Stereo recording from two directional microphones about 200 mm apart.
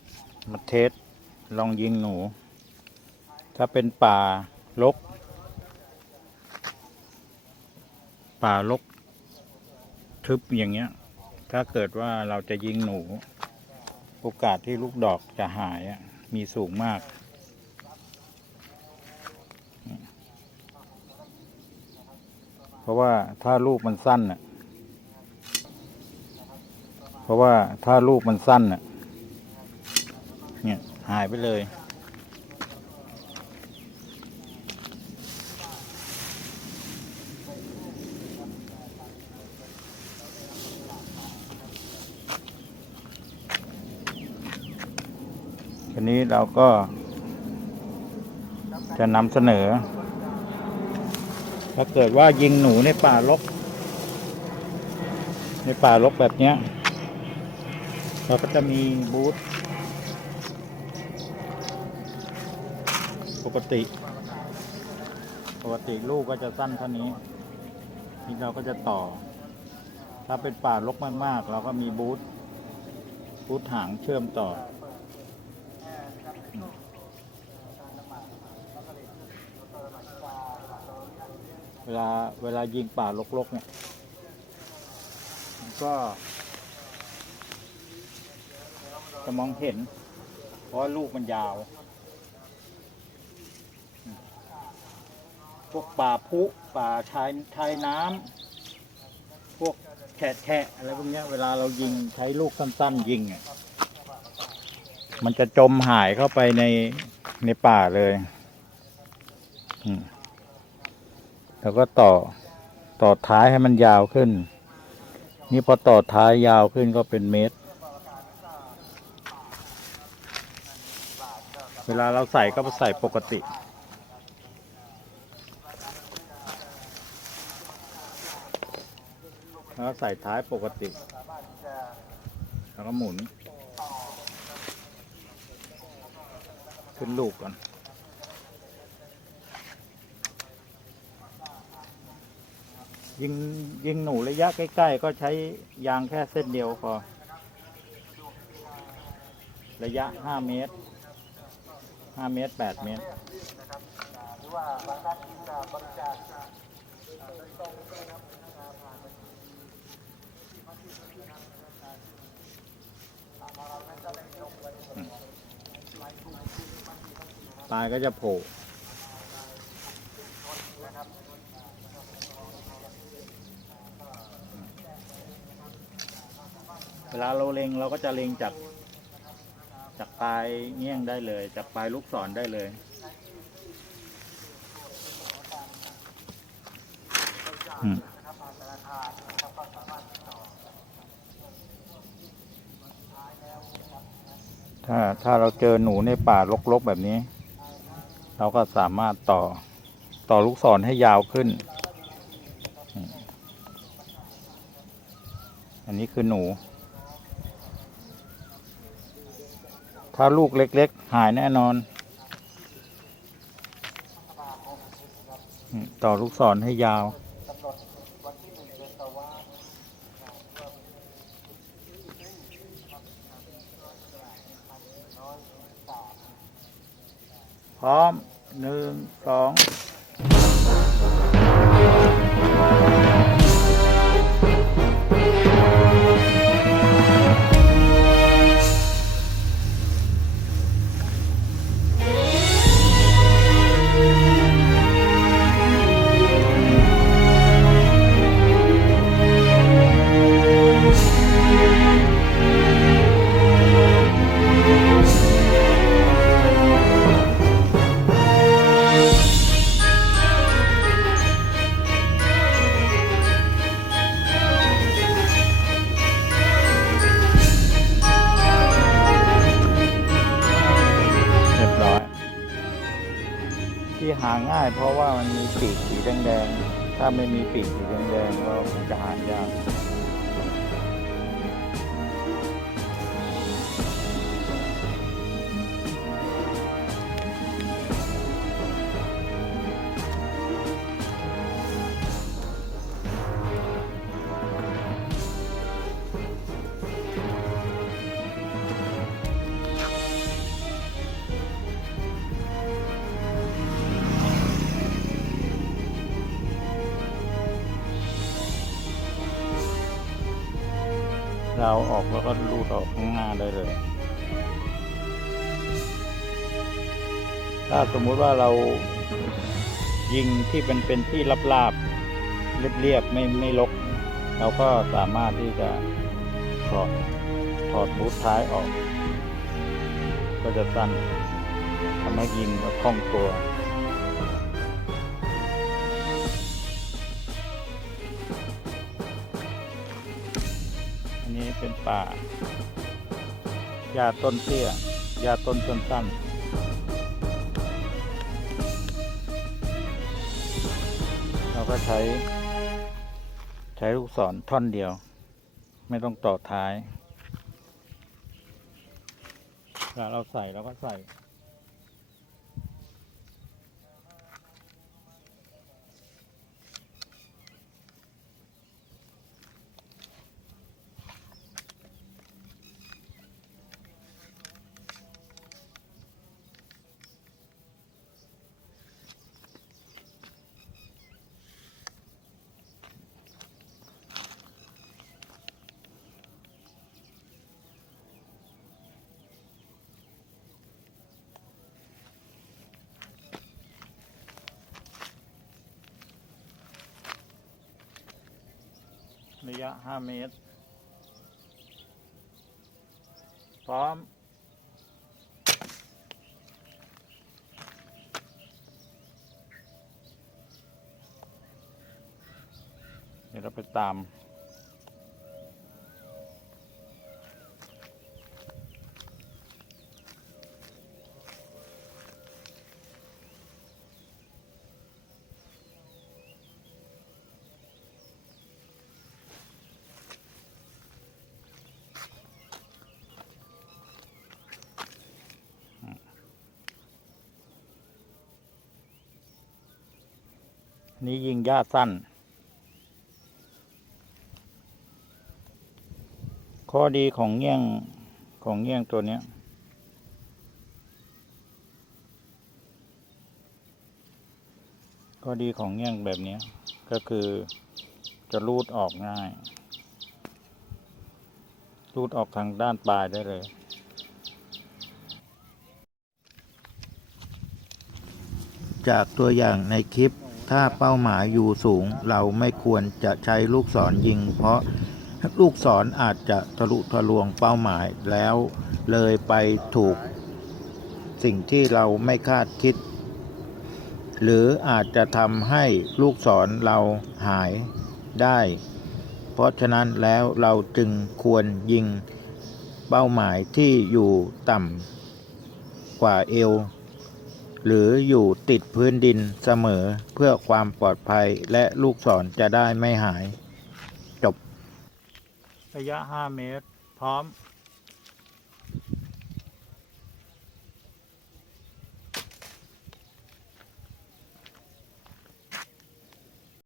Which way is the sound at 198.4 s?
5° right (ahead or behind).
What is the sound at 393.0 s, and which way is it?
Walk, 10° right (ahead or behind).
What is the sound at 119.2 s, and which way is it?
Walk, centre (ahead or behind).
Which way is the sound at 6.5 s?
20° right (ahead or behind).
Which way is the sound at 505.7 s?
5° left (ahead or behind).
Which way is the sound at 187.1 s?
10° right (ahead or behind).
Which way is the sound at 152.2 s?
10° right (ahead or behind).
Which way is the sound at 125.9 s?
20° right (ahead or behind).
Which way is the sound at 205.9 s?
5° right (ahead or behind).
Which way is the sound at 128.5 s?
35° right (ahead or behind).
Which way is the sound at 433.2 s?
25° right (ahead or behind).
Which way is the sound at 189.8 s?
25° right (ahead or behind).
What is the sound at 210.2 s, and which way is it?
Speech, 10° right (ahead or behind).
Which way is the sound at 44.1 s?
10° right (ahead or behind).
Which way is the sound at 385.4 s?
55° right (ahead or behind).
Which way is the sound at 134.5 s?
5° right (ahead or behind).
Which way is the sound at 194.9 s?
10° right (ahead or behind).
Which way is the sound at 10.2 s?
10° right (ahead or behind).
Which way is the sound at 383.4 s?
20° right (ahead or behind).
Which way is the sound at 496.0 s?
20° left (ahead or behind).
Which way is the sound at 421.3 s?
15° right (ahead or behind).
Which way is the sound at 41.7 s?
30° right (ahead or behind).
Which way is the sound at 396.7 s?
Centre (ahead or behind).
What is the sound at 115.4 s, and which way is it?
Speech, 5° left (ahead or behind).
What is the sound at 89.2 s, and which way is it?
Speech, 10° right (ahead or behind).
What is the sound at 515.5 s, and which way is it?
Walk, 15° right (ahead or behind).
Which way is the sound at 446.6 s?
10° right (ahead or behind).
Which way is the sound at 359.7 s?
10° right (ahead or behind).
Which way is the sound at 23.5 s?
10° left (ahead or behind).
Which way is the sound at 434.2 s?
15° right (ahead or behind).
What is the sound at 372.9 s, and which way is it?
Pig, 20° right (ahead or behind).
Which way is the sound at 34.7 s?
25° right (ahead or behind).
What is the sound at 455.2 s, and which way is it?
Speech, 10° right (ahead or behind).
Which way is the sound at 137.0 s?
15° right (ahead or behind).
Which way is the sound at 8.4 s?
Centre (ahead or behind).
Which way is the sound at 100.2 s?
10° right (ahead or behind).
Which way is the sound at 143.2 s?
15° right (ahead or behind).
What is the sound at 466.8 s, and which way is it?
Horse, 25° right (ahead or behind).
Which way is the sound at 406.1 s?
40° right (ahead or behind).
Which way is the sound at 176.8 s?
15° right (ahead or behind).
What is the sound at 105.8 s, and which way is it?
Speech, centre (ahead or behind).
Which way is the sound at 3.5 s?
10° right (ahead or behind).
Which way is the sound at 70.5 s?
20° right (ahead or behind).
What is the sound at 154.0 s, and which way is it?
Speech, 5° left (ahead or behind).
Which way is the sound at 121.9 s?
15° left (ahead or behind).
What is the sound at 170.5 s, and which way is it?
Boat, 10° right (ahead or behind).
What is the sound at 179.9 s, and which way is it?
Speech, 10° right (ahead or behind).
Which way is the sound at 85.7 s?
10° right (ahead or behind).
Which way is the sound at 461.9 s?
5° right (ahead or behind).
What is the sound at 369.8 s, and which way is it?
Biting, 30° right (ahead or behind).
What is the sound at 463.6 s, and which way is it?
Bird, 30° right (ahead or behind).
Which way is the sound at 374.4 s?
10° right (ahead or behind).